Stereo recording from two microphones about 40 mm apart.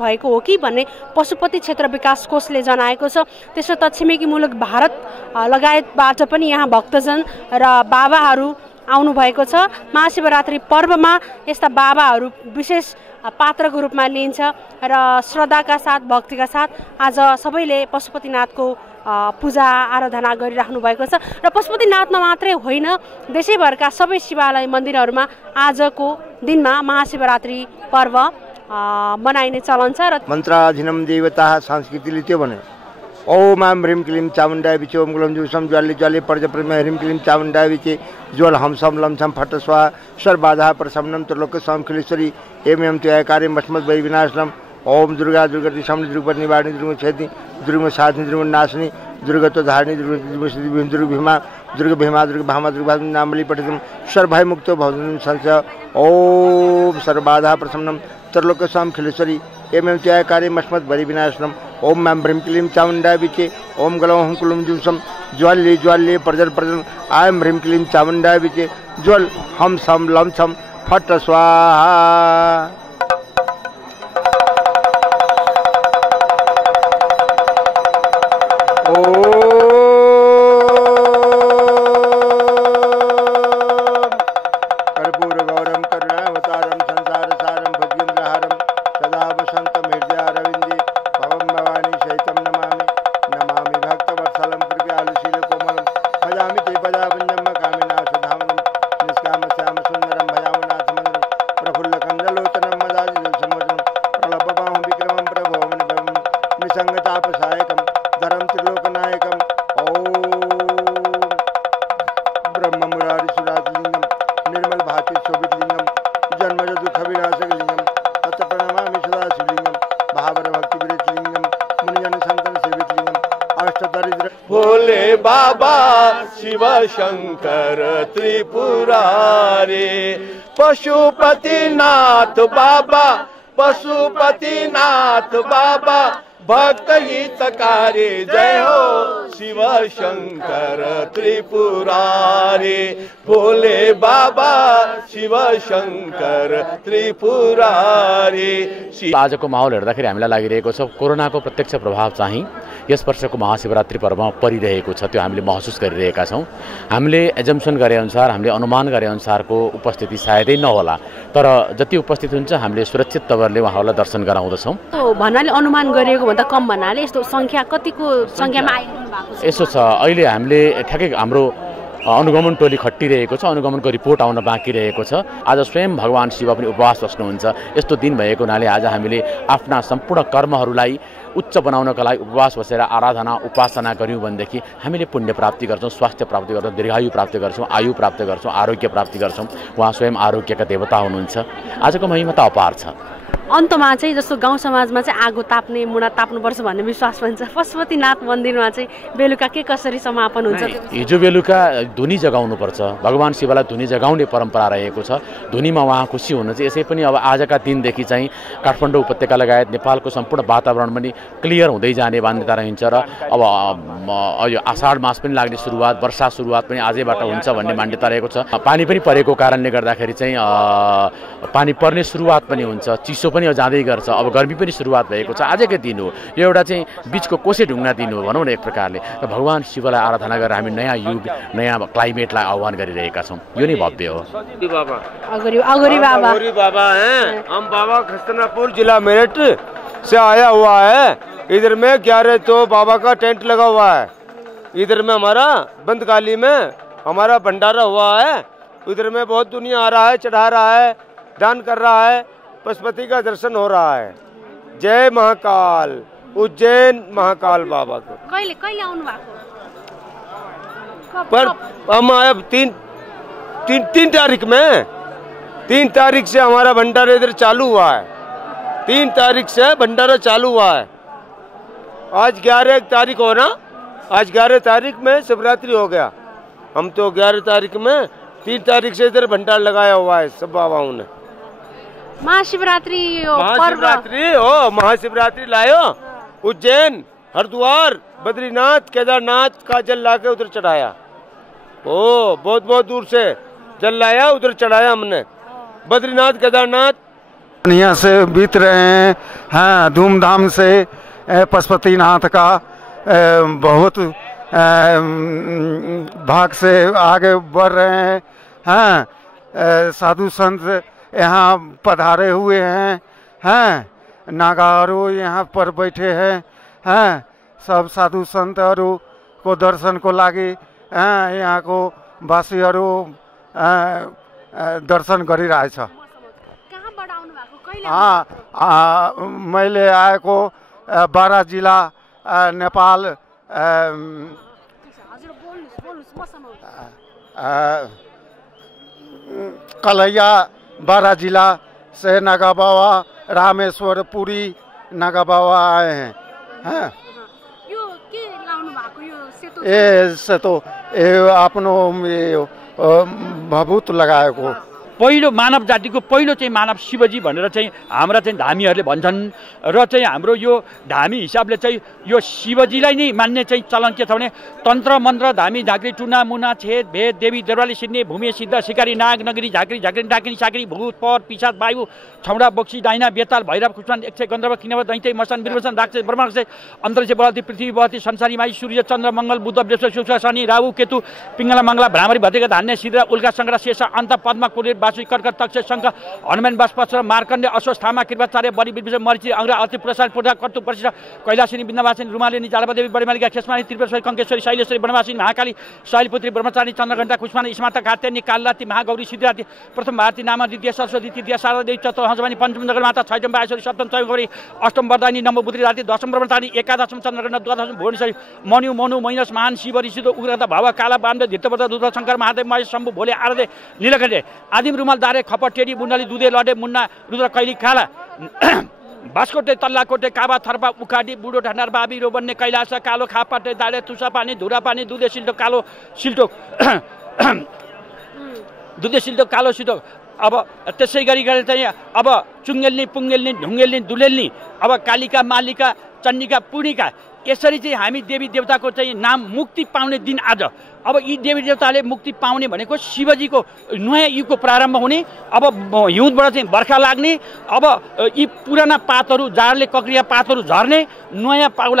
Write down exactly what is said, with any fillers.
भएको हो कि भन्ने पशुपति क्षेत्र विकास कोषले जनाएको छ। त्यसो त छिमेकी मुलुक भारत लगायतबाट पनि यहाँ भक्तजन र बाबाहरू आउनु भएको छ। महाशिवरात्रि पर्वमा यस्ता बाबाहरू विशेष पात्रको रूपमा लिइन्छ र श्रद्धाका साथ भक्तिका साथ आज सबैले पशुपतिनाथको पूजा आराधना गरिराख्नु भएको छ र पशुपतिनाथमा मात्रै होइन देशैभरका सबै शिवालय मन्दिरहरूमा आजको दिनमा महाशिवरात्रि पर्व मनाइने चलन छ। र मन्त्राधीनम देवता संस्कृतिले त्यो भन्यो ओम आम ह्रीम क्लीम चामुण्डाय विचे ओम गुलम जुसम ज्वाले ज्वाले पर्जप्रमे ह्रीम क्लीम चामुण्डाय विचे ज्वल हमसम लमसम फट स्वा सर्वबाधा प्रशमनम त्रिलोक समखिलेश्वरी एवं एवं त्वया कार्यम भस्मत् वै विनाशनम ओम दुर्गा दुर्गति समनि दुर्गपति निवारिणी दुर्ग छेदी दुर्ग साधनी दुर्ग नाशनी दुर्गत्व धारिणी दुर्ग दुर्ग भीमा दुर्ग भीमा दुर्ग भामा दुर्ग नामली पठितम सर्वभय मुक्तो भवनं संशय ओम सर्वबाधा प्रशमनम त्रिलोक समखिलेश्वरी एवं त्वया कार्यम भस्मत् वै विनाशनम ओम मैम ब्रह्म क्लीम चामुण्डाय विचे ओम गलम हम कुलम जुसम ज्वाल्य ज्वाल्य प्रजल प्रजल आयम ह्रीम क्लीम चामुण्डाय विचे ज्वल हम सम लम सम फट स्वाहा। भोले बाबा शिव शंकर त्रिपुरारी पशुपतिनाथ बाबा पशुपतिनाथ बाबा भक्त हितकारी जय हो शिव शंकर त्रिपुरारी भोले बाबा शिव शंकर त्रिपुरारी। आजको माहौल हेर्दाखेरि हामीलाई लागिरहेको छ कोरोनाको प्रत्यक्ष प्रभाव चाहिँ यस वर्षको महाशिवरात्रि पर्वमा परिरहेको छ, त्यो हामीले महसुस गरिरहेका छौँ। हामीले एजम्सन गरे अनुसार हामीले अनुमान गरे अनुसारको उपस्थिति सायदै नहोला, तर जति उपस्थित हुन्छ हामीले सुरक्षित तवरले उहाँहरूलाई दर्शन गराउँदछौँ। भन्नाले अनुमान गरिएको भन्दा कम भन्नाले यस्तो संख्या कतिको संख्यामा आइरहनु भएको छ? यसो छ, अहिले हामीले ठ्याक्कै हाम्रो अनुगमन टोली खटिरहेको छ, अनुगमनको रिपोर्ट आउन बाँकी रहेको छ। आज स्वयं भगवान शिव पनि उपवास बस्नुहुन्छ, यस्तो दिन भएको हुनाले आज हामीले आफ्ना सम्पूर्ण कर्महरूलाई उच्च बनाउनका लागि उपवास बसेर आराधना उपासना गर्यौँ भनेदेखि हामीले पुण्य प्राप्ति गर्छौँ, स्वास्थ्य प्राप्ति गर्छौँ, दीर्घायु प्राप्ति गर्छौँ, आयु प्राप्ति गर्छौँ, आरोग्य प्राप्ति गर्छौँ। उहाँ स्वयं आरोग्यका देवता हुनुहुन्छ। आजको महिमा त अपार छ। अन्तमा चाहिँ जस्तो गाउँ समाजमा चाहिँ आगो ताप्ने मुढा ताप्नुपर्छ भन्ने विश्वास पनि छ, पशुपतिनाथ मन्दिरमा चाहिँ बेलुका के कसरी समापन हुन्छ? हिजो बेलुका धुनी जगाउनुपर्छ, भगवान शिवलाई धुनी जगाउने परम्परा रहेको छ, धुनीमा उहाँ खुसी हुनुहुन्छ। यसै पनि अब आजका दिनदेखि चाहिँ काठमाडौँ उपत्यका लगायत नेपालको सम्पूर्ण वातावरण पनि क्लियर हुँदै जाने मान्यता रहन्छ र अब यो आषाढ मास पनि लाग्ने सुरुवात, वर्षा सुरुवात पनि आजैबाट हुन्छ भन्ने मान्यता रहेको छ। पानी पनि परेको कारणले गर्दाखेरि चाहिँ पानी पर्ने सुरुवात पनि हुन्छ, चिसो पनि जाँदै गर्छ, अब गर्मी पनि सुरुवात भएको छ। आजकै दिन हो यो, एउटा चाहिँ बिचको कोसे ढुङ्गा दिन हो भनौँ न एक प्रकारले। भगवान शिवलाई आराधना गरेर हामी नयाँ युग नयाँ क्लाइमेटलाई आह्वान गरिरहेका छौँ। यो नै भव्य हो। बाबा अगोरी अगोरी बाबा अगोरी बाबा हैं। हम बाबा खस्तनापुर जिला मेरठ से आया हुआ है। इधर में ग्यारह तो बाबा का टेंट लगा हुआ है। इधर में हमारा बंदकाली में हमारा भंडारा हुआ है। उधर में बहुत दुनिया आ रहा है, चढ़ा रहा है, दान कर रहा है, पशुपति का दर्शन हो रहा है। जय महाकाल, उज्जैन महाकाल बाबा को कहिले कहिले आउनु भएको? पर हम आए तीन तीन तीन तारीख में तीन तारीख से हमारा भंडारा इधर चालू हुआ है। तीन तारीख से भंडारा चालू हुआ है। आज ग्यारह तारीख हो ना, आज ग्यारह तारीख में शिवरात्रि हो गया। हम तो ग्यारह तारीख में तीन तारीख से इधर भंडारा लगाया हुआ है सब बाबाओं ने। महाशिवरात्रि महाशिवरात्रि हो महाशिवरात्रि लायो। उज्जैन, हरिद्वार, बद्रीनाथ, केदारनाथ का जल लाके उधर चढ़ाया। ओ बहुत बहुत दूर से जल लाया, उधर चढ़ाया हमने। बद्रीनाथ, केदारनाथ यहाँ से बीत रहे हैं। हाँ, धूमधाम से पशुपतिनाथ का बहुत भाग से आगे बढ़ रहे हैं। हाँ, साधु संत यहाँ पधारे हुए हैं। हाँ, नागारो यहाँ पर बैठे हैं। हाँ, सब साधु संतहरू को दर्शन को लागि हाँ, यहाँ को वासीहरू दर्शन गरिरहेछ। हाँ, मैले आएको बाह्र जिल्ला नेपाल कलैया बारह जिला से नागा बाबा, रामेश्वर, पुरी नागा बाबा आए हैं। हाँ, ये से तो ये आफ्नो भभूत लगाएको पहिलो मानव जातिको पहिलो चाहिँ मानव शिवजी भनेर चाहिँ हाम्रा चाहिँ धामीहरूले भन्छन्। र चाहिँ हाम्रो यो धामी हिसाबले चाहिँ यो शिवजीलाई नै मान्ने चाहिँ चलन के छ भने तन्त्र मन्त्र धामी झाँक्री टुना मुना छेद भेद देवी दरबारले सिद्ने भूमि सिद्ध शिकारी नाग नगरी झाँक्री झाँक्री डाकिनी साकिनी भूत पर पिसाच वायु छौडा बोक्सी दाइना बेताल भैरव खुस्मान एक सय गन्धर्व किनव दैत्य मसन बिरवसन राक्षस ब्रह्माक्षस अन्तरिक्ष बलती पृथ्वी बहती संसारी माई सूर्य चन्द्र मङ्गल बुध बृहस्पति शुक्र शनि राहु केतु पिङ्गला मङ्गला भ्रामरी भतेका धान्य सिद्ध उल्का सङ्ग्रह शेष अन्त पद्मा कुलेर बासुरी कर्कट तक्ष शङ्ख हनुमान बासपत्र मार्कण्डे अश्वत्थामा कृपाचार्य बलि विभीषण मरिचि अंग्रा अति प्रसाद पूर्धा कट्टु प्रशिष्ट कैलासिनी विन्ध्यवासिनी रुमालिनी जालपदेवी बडीमालिका खेसमानी त्रिपुरेश्वरी कङ्केश्वरी शैलेश्वरी वनवासिनी महाकाली शैलपुत्री ब्रह्मचारी चन्द्रघण्टा कुष्मानी स्मार्त कात्यानी कालराती महागौरी सिद्धिराती प्रथम भारती नामा द्वितीय सरस्वती तृतीय शारदा देवी चतुर्थ हंसवानी पंचम जगन्माता छैटम बाहेश्वरी सप्तम चौगौरी अष्टम वरदायिनी नवम बुद्री राती दशम ब्रह्मचारी एकादशम चन्द्रघण्टा द्वादशम भुवनेश्वरी मनु मनु मैनस महान शिव ऋषिदो उग्रता भाव काला बामदेव धृतव्रत रुद्र शङ्कर महादेव महेश शम्भु भोले आराधे नीलकण्ठे आदिम रुमाल दारे खपर टेडी बुन्डाली दुधे लडे मुन्ना रुद्र कैली काला बास्कोटे तल्लाकोटे काबा थर्पा उखाडी बुढो ढानार बाबी रोबन्ने कैलाश कालो खापाटे दाले तुसा पानी धुरा पानी दुधे सिल्टो कालो सिल्टो दुधे सिल्टो कालो सिल्टो अब त्यसै गरी गरी चाहिँ अब चुङ्गेल्नी पुङ्गेल्नी ढुङ्गेल्नी दुलेल्नी अब कालिका मालिका चण्डिका पूर्णिका यसरी चाहिँ हामी देवी देवताको चाहिँ नाम मुक्ति पाउने दिन आज। अब यी देवी देवताले मुक्ति पाउने भनेको शिवजीको नयाँ युगको प्रारम्भ हुने, अब हिउँदबाट चाहिँ बर्खा लाग्ने, अब यी पुराना पातहरू जाडले कक्रिया पातहरू झर्ने, नयाँ पाउला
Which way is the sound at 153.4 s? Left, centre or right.
Left.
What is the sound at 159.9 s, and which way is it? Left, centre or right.
Mantra, left.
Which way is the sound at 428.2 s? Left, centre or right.
Left.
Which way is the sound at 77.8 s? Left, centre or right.
Centre.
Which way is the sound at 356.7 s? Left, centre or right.
Left.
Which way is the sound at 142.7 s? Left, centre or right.
Left.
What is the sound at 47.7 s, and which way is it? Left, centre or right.
A man's voice, left.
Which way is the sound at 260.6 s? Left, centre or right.
Left.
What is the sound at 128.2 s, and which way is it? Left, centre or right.
Speech, left.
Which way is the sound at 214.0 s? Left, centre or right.
Left.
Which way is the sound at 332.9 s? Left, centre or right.
Left.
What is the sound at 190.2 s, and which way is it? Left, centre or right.
Speech, left.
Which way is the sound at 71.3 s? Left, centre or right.
Left.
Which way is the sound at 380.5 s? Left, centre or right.
Left.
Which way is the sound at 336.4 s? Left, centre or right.
Left.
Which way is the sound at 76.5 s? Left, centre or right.
Centre.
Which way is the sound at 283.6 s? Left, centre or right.
Left.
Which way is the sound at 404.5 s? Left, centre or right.
Left.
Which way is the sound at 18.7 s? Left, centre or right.
Left.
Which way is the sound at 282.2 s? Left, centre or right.
Left.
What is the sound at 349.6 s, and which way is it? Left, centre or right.
A man's voice, left.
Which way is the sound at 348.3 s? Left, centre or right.
Left.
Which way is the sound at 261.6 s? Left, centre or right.
Left.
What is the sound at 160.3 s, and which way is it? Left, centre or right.
Speech, left.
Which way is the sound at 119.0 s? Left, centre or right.
Left.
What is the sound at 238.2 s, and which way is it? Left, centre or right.
A man's voice, left.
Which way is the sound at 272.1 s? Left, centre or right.
Left.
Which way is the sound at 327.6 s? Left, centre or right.
Left.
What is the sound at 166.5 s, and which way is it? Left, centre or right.
A man's voice, left.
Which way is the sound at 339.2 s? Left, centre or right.
Left.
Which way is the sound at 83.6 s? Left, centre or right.
Left.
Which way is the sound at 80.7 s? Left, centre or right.
Left.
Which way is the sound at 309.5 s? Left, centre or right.
Left.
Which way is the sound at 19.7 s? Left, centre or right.
Left.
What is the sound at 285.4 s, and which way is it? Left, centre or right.
Speech, left.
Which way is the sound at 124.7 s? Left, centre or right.
Left.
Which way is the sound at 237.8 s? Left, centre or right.
Left.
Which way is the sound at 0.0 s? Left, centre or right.
Left.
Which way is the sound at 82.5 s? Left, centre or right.
Left.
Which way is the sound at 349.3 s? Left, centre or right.
Left.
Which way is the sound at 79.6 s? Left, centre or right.
Left.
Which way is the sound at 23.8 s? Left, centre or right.
Left.